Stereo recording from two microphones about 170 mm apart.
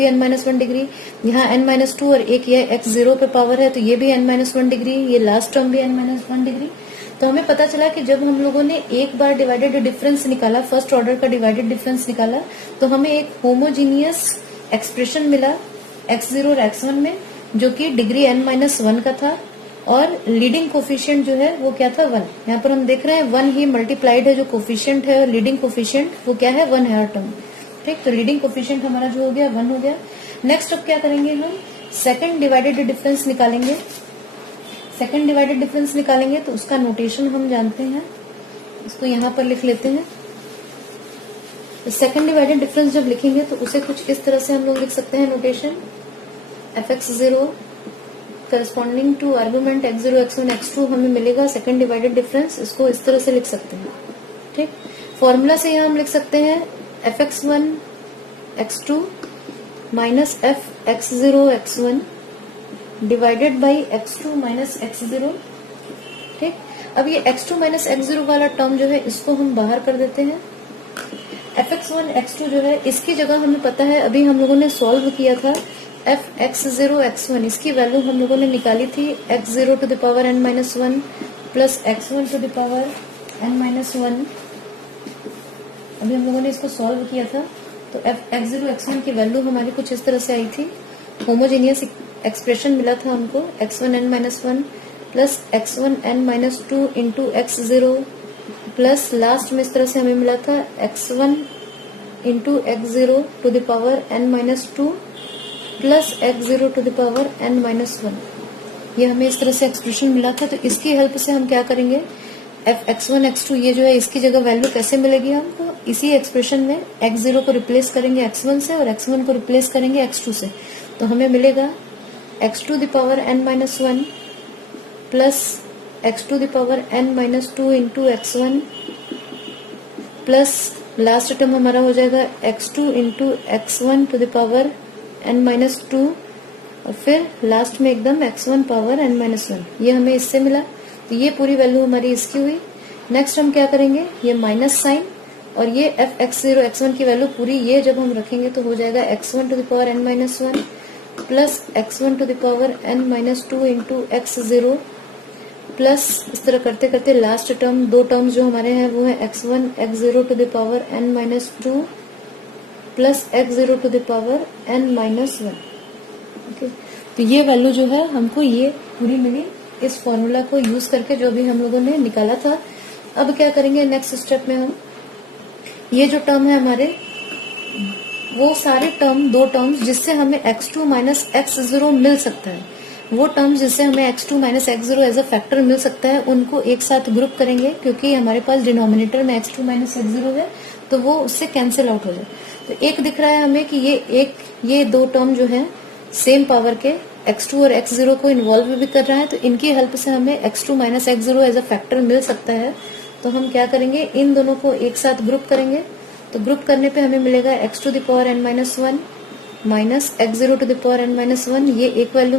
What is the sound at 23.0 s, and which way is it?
A woman's voice, 55° left (ahead or behind).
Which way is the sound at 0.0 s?
55° left (ahead or behind).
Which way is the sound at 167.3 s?
35° left (ahead or behind).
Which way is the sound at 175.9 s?
50° left (ahead or behind).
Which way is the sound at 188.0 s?
50° left (ahead or behind).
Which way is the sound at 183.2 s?
55° left (ahead or behind).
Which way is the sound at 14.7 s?
55° left (ahead or behind).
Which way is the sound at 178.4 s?
60° left (ahead or behind).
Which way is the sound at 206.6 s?
60° left (ahead or behind).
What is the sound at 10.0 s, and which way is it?
A woman's voice, 55° left (ahead or behind).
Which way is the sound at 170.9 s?
55° left (ahead or behind).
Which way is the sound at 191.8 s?
45° left (ahead or behind).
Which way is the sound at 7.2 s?
60° left (ahead or behind).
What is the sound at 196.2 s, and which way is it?
A woman's voice, 60° left (ahead or behind).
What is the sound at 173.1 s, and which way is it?
A woman's voice, 65° left (ahead or behind).